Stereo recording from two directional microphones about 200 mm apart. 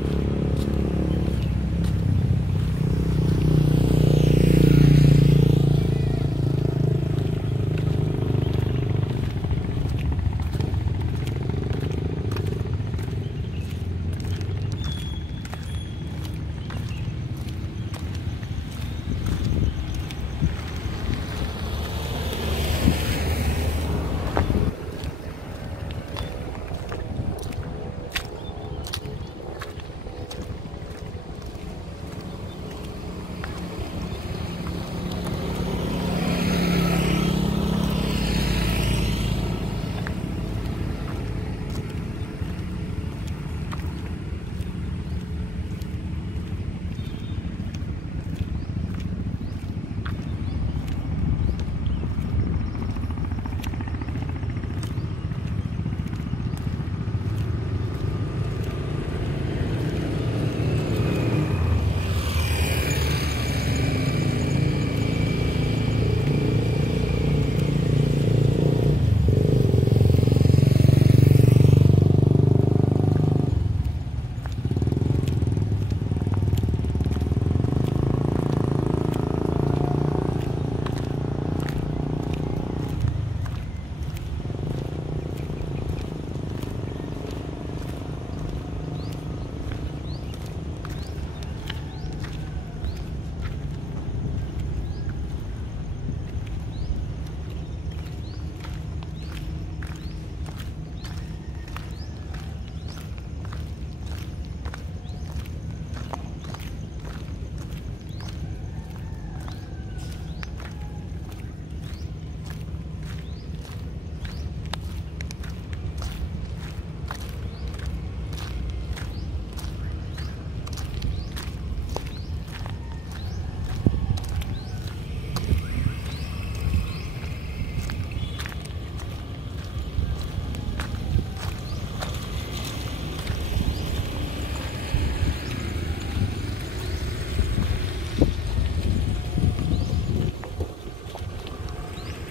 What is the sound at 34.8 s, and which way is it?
Vehicle, 30° right (ahead or behind).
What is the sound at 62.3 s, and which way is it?
Vehicle, 35° right (ahead or behind).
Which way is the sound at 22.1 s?
30° right (ahead or behind).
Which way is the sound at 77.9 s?
5° left (ahead or behind).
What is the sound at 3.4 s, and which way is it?
Vehicle, 20° right (ahead or behind).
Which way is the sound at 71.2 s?
45° right (ahead or behind).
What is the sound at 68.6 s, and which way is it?
Vehicle, 35° right (ahead or behind).